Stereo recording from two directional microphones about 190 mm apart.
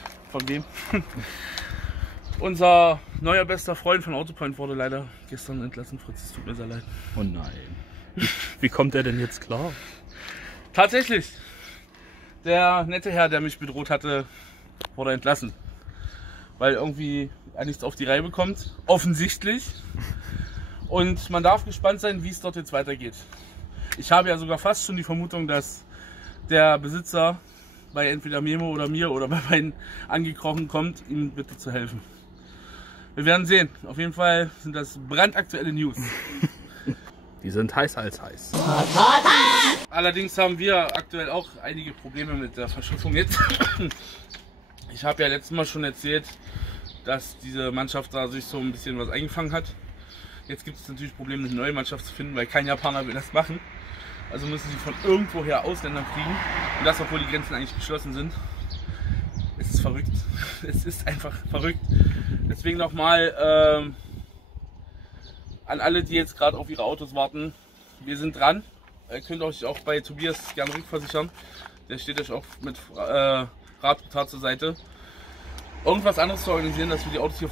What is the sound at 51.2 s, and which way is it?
Speech, 5° left (ahead or behind).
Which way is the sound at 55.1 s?
Centre (ahead or behind).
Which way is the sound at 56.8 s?
Centre (ahead or behind).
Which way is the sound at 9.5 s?
Centre (ahead or behind).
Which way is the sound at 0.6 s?
5° right (ahead or behind).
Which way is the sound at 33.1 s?
10° left (ahead or behind).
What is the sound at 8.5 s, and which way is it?
Speech, 10° right (ahead or behind).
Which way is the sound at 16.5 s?
5° left (ahead or behind).